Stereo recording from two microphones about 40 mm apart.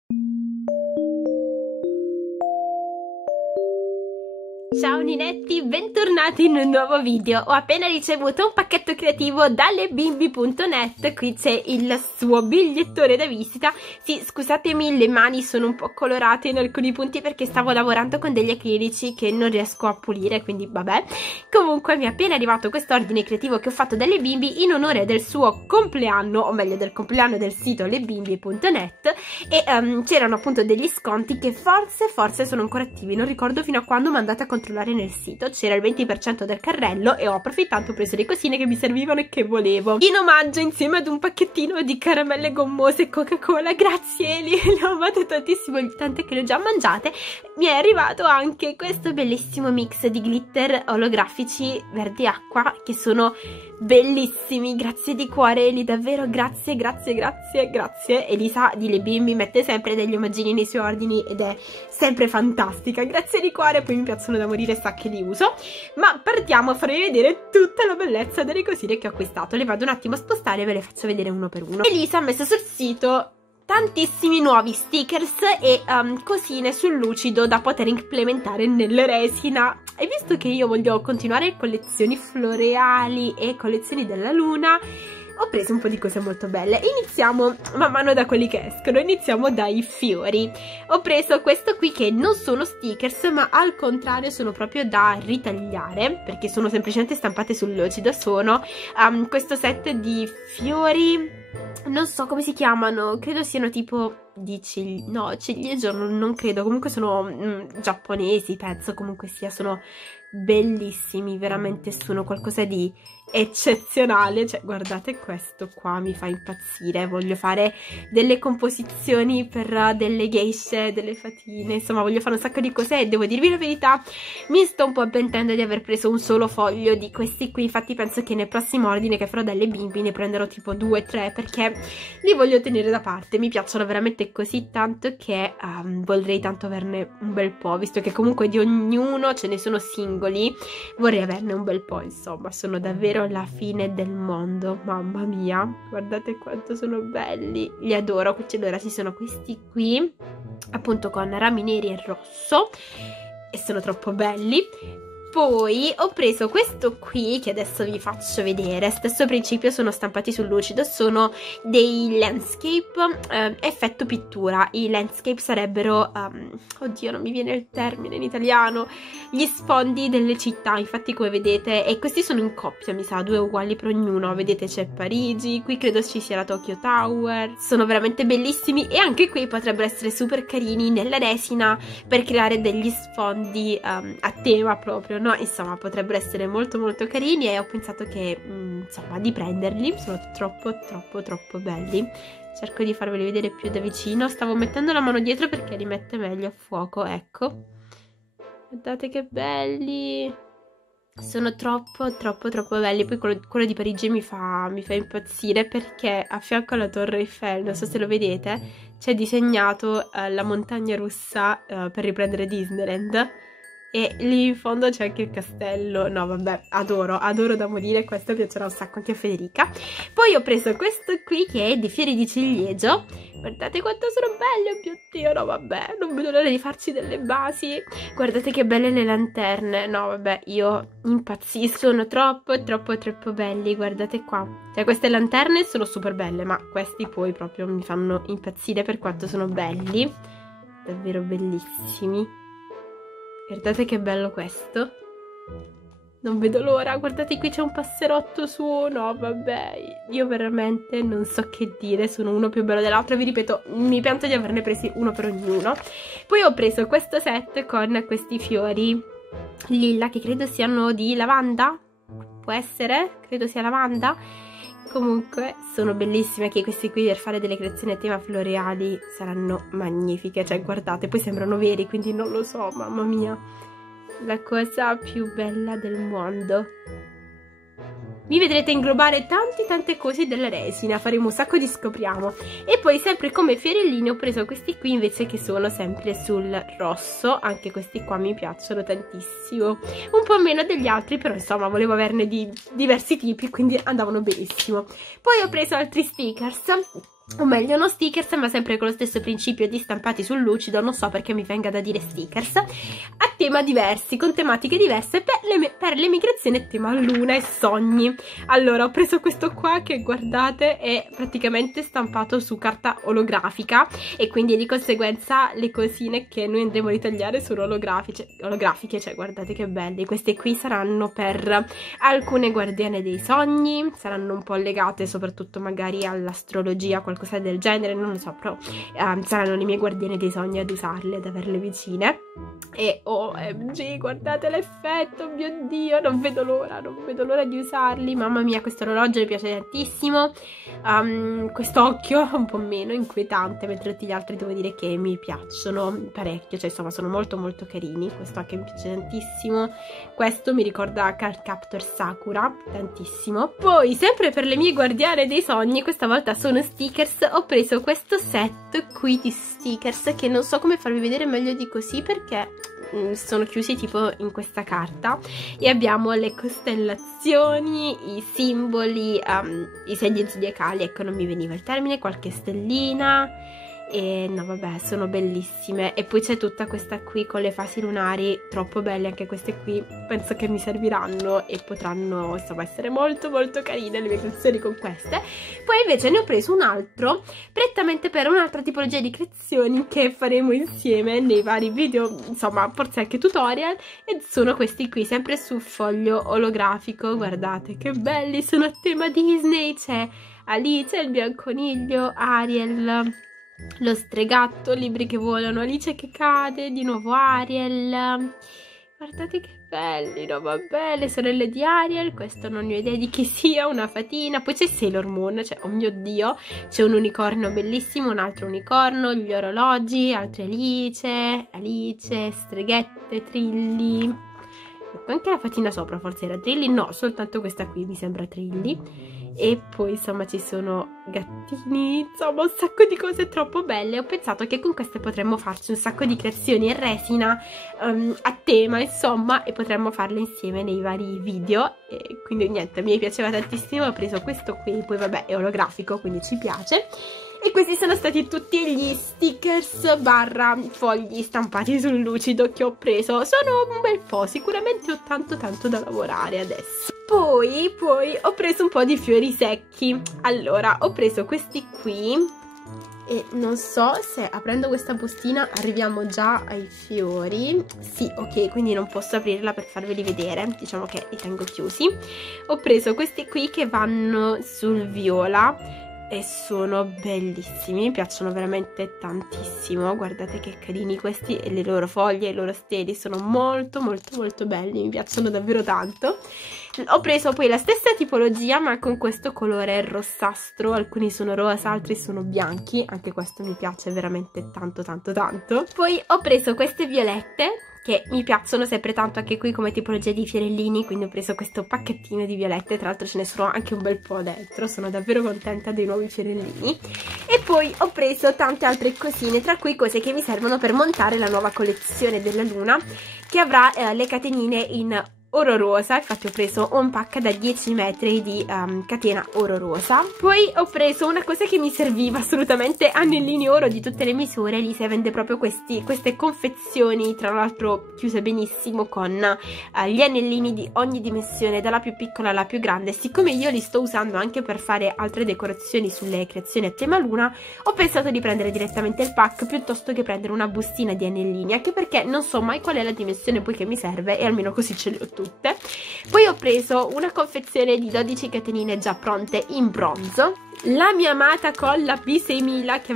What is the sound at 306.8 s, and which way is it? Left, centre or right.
Speech, right.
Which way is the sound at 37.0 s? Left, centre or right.
Right.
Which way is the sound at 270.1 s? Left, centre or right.
Right.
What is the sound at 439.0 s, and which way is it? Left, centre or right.
Speech, centre.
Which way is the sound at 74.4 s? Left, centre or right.
Centre.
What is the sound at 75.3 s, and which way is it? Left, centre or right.
A woman's voice, right.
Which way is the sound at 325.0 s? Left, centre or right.
Centre.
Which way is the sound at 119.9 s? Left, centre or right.
Right.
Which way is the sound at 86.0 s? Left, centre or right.
Right.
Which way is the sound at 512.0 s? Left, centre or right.
Right.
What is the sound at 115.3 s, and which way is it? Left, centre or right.
A woman's voice, right.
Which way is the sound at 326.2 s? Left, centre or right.
Centre.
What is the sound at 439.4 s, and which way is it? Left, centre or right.
Speech, right.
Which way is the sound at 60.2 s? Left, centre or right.
Right.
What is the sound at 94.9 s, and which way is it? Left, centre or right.
A woman's voice, centre.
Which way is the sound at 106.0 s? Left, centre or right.
Right.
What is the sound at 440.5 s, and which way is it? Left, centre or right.
A woman's voice, right.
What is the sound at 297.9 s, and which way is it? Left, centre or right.
Speech, right.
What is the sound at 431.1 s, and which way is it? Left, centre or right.
A woman's voice, right.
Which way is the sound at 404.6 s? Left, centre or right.
Centre.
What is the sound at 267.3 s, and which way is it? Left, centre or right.
Speech, right.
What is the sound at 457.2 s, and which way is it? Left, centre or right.
Speech, right.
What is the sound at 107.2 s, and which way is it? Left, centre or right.
A woman's voice, right.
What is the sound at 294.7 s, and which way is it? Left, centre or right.
Speech, right.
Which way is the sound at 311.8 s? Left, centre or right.
Right.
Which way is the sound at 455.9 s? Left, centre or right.
Centre.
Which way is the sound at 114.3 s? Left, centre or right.
Right.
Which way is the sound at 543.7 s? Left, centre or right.
Right.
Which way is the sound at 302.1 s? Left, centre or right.
Right.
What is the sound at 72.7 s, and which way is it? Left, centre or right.
A woman's voice, centre.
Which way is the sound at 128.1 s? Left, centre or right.
Right.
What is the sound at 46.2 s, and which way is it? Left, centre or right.
A woman's voice, right.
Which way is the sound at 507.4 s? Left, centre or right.
Right.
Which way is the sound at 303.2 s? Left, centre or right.
Right.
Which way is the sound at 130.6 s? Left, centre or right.
Centre.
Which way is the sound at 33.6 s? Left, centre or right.
Right.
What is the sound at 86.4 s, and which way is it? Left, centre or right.
Speech, right.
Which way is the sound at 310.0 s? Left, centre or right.
Centre.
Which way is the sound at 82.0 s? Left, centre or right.
Right.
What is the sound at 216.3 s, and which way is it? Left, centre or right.
Wind chime, left.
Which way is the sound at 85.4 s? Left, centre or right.
Right.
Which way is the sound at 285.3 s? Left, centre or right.
Right.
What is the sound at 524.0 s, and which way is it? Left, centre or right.
A woman's voice, right.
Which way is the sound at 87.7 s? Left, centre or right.
Right.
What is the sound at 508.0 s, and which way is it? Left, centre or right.
Speech, right.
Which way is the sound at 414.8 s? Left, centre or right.
Right.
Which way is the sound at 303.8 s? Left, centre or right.
Right.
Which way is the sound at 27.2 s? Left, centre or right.
Right.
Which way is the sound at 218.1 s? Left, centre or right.
Right.